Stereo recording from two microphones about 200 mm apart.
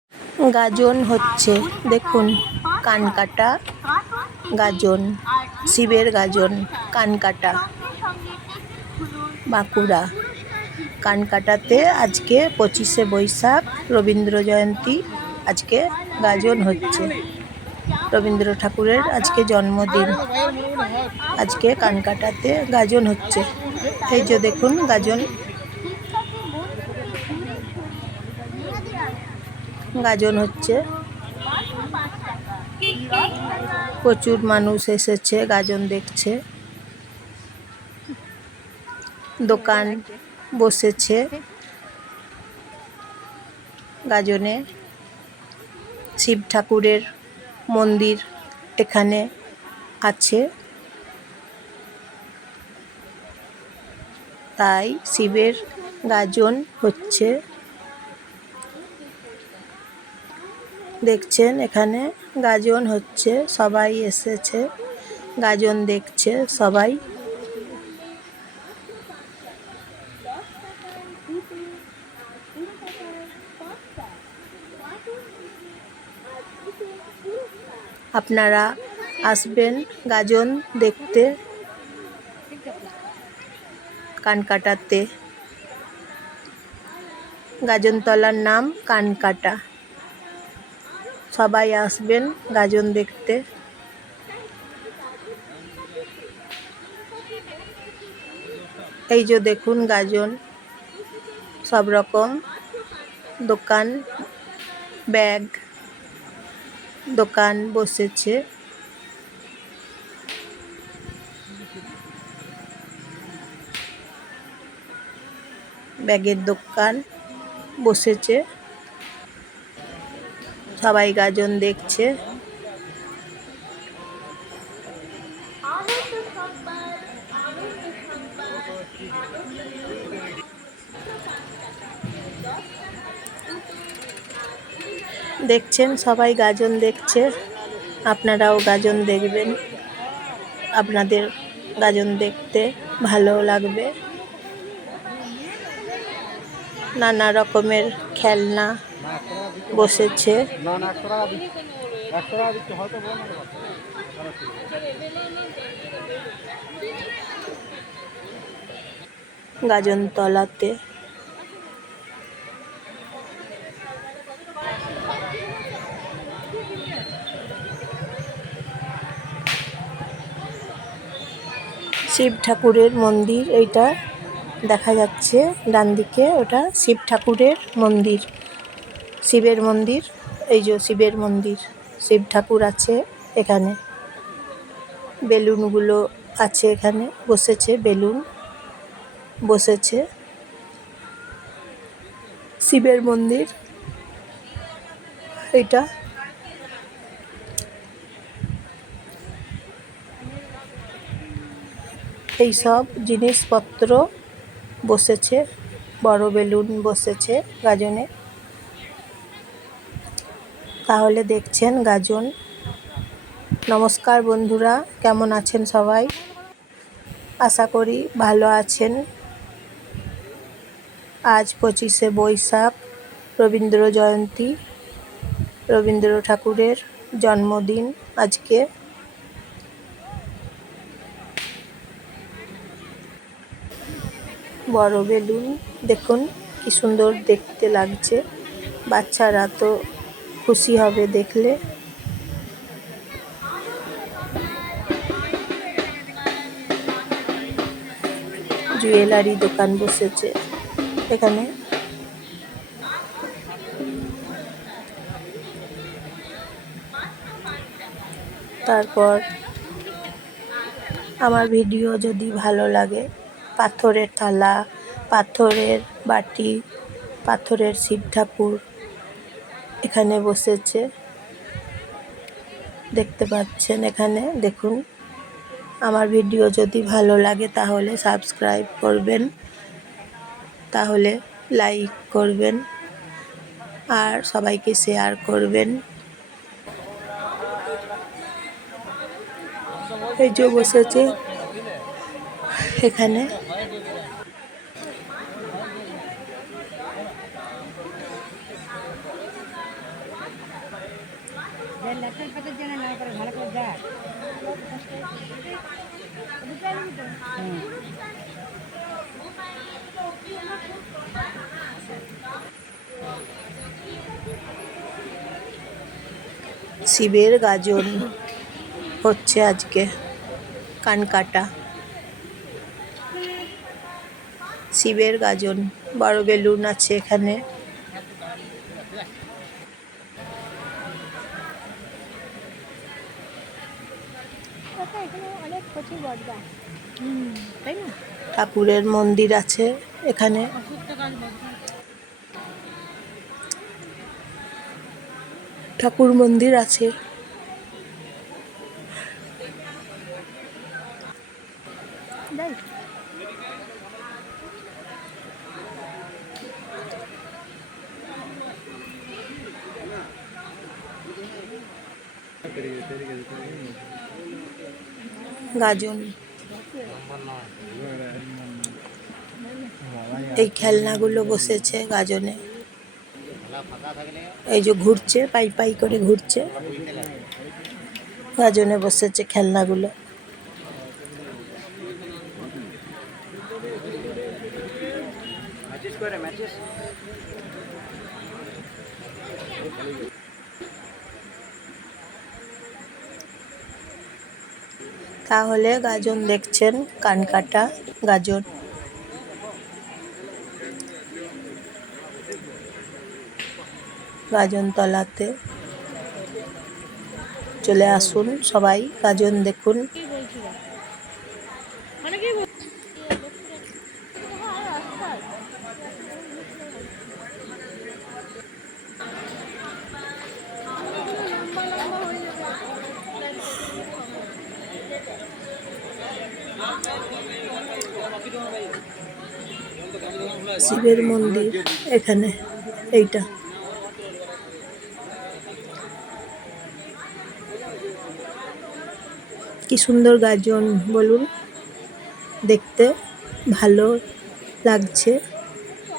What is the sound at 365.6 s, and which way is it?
Speech, 10° right (ahead or behind).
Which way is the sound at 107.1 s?
10° right (ahead or behind).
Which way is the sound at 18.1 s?
15° right (ahead or behind).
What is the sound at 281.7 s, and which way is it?
A woman's voice, 10° right (ahead or behind).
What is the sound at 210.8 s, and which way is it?
A woman's voice, 10° right (ahead or behind).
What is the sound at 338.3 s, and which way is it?
Speech, 15° right (ahead or behind).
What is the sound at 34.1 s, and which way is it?
Speech, 10° right (ahead or behind).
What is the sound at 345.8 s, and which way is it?
Speech, 15° right (ahead or behind).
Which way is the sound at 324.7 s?
15° right (ahead or behind).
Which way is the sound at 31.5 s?
25° right (ahead or behind).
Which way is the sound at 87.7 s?
10° right (ahead or behind).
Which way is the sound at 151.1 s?
30° left (ahead or behind).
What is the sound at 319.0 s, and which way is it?
Speech, 15° right (ahead or behind).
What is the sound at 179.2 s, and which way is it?
A woman's voice, 10° right (ahead or behind).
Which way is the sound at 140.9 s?
10° right (ahead or behind).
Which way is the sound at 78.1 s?
15° right (ahead or behind).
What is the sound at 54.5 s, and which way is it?
A woman's voice, 10° right (ahead or behind).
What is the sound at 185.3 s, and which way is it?
A woman's voice, 10° right (ahead or behind).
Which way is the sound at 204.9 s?
10° right (ahead or behind).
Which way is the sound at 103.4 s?
10° right (ahead or behind).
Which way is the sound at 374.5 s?
10° right (ahead or behind).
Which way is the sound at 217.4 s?
15° right (ahead or behind).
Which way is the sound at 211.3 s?
10° right (ahead or behind).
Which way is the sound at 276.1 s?
10° right (ahead or behind).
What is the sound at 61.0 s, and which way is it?
A woman's voice, 15° right (ahead or behind).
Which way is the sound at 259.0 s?
10° right (ahead or behind).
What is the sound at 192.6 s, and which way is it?
A woman's voice, 10° right (ahead or behind).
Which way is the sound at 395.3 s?
15° right (ahead or behind).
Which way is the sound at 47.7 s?
10° right (ahead or behind).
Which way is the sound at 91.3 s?
10° right (ahead or behind).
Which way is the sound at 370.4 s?
15° right (ahead or behind).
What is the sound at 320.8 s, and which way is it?
Speech, 15° right (ahead or behind).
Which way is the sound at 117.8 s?
5° right (ahead or behind).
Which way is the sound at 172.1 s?
5° right (ahead or behind).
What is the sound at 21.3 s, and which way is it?
Speech, 15° right (ahead or behind).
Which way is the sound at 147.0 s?
5° right (ahead or behind).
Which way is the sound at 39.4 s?
10° right (ahead or behind).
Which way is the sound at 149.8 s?
10° right (ahead or behind).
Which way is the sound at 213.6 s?
10° right (ahead or behind).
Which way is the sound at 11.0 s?
15° right (ahead or behind).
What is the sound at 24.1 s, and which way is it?
Speech, 15° right (ahead or behind).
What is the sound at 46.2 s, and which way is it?
Speech, 15° right (ahead or behind).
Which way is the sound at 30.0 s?
10° right (ahead or behind).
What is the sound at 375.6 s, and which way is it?
A woman's voice, 20° right (ahead or behind).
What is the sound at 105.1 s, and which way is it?
Speech, 10° right (ahead or behind).